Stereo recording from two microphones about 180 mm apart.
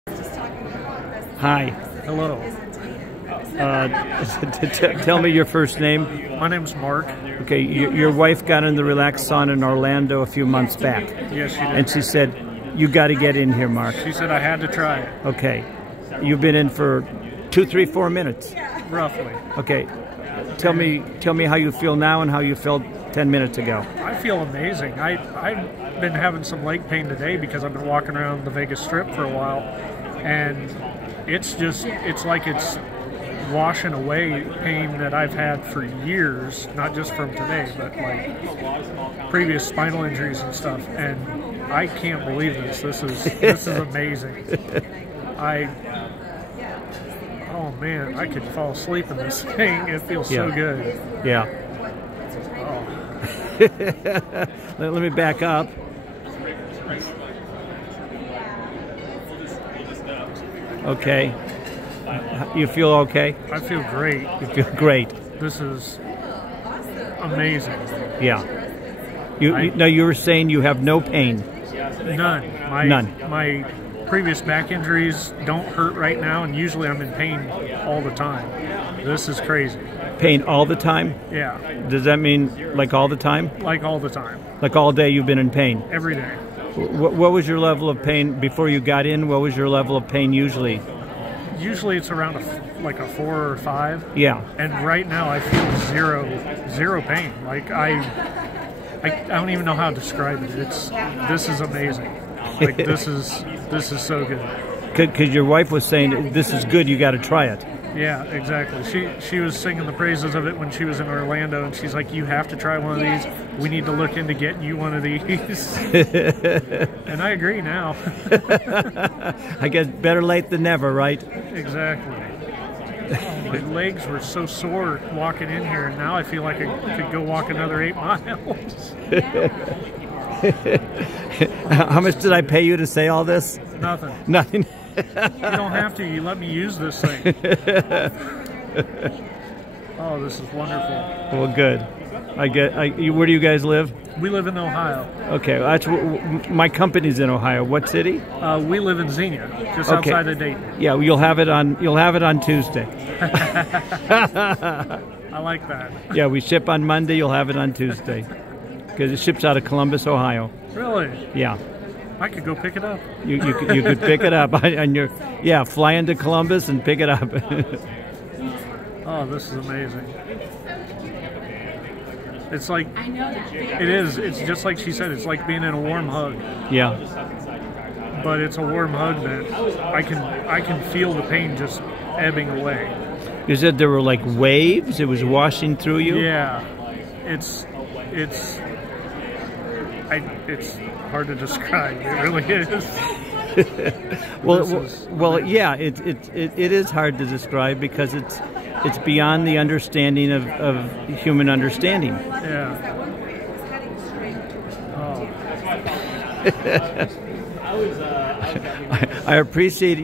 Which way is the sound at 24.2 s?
5° right (ahead or behind).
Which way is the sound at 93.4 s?
5° right (ahead or behind).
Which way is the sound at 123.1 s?
10° right (ahead or behind).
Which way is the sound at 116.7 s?
10° right (ahead or behind).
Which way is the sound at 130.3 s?
10° left (ahead or behind).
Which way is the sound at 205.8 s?
5° right (ahead or behind).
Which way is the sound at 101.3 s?
5° right (ahead or behind).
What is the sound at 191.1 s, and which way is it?
Speech, 5° right (ahead or behind).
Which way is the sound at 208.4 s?
5° right (ahead or behind).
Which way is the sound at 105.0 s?
10° right (ahead or behind).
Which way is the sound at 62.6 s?
10° right (ahead or behind).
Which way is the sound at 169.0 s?
10° right (ahead or behind).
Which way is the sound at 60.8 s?
10° right (ahead or behind).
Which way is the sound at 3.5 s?
10° right (ahead or behind).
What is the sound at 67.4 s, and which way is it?
Speech, 10° right (ahead or behind).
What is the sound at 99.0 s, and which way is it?
Speech, 5° right (ahead or behind).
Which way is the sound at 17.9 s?
15° right (ahead or behind).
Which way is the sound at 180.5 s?
10° right (ahead or behind).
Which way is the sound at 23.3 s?
15° right (ahead or behind).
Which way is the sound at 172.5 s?
10° right (ahead or behind).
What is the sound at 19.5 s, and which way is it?
A man's voice, 15° right (ahead or behind).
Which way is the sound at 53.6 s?
10° right (ahead or behind).